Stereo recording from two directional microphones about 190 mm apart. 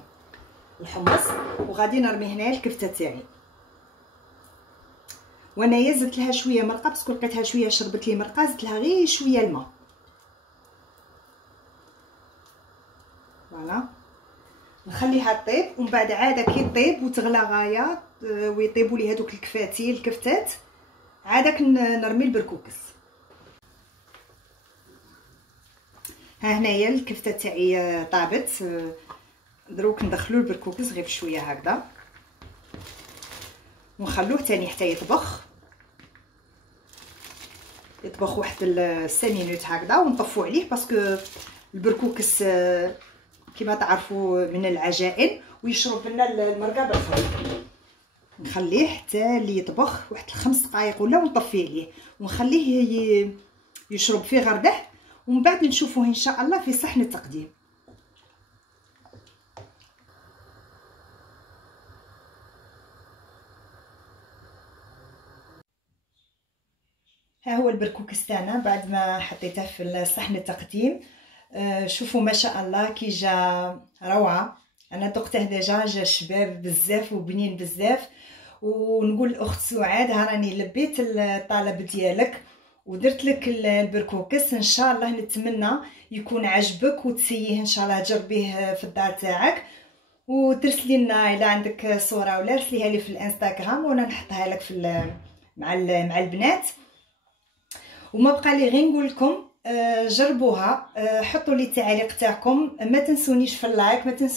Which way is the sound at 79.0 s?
45° left (ahead or behind).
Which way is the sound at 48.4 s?
45° left (ahead or behind).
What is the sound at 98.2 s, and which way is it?
Speech, 40° left (ahead or behind).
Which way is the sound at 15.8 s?
10° left (ahead or behind).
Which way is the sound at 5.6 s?
45° left (ahead or behind).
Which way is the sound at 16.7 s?
40° left (ahead or behind).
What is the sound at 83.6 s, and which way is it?
Speech, 45° left (ahead or behind).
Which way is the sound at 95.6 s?
45° left (ahead or behind).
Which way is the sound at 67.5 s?
45° left (ahead or behind).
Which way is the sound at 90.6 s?
45° left (ahead or behind).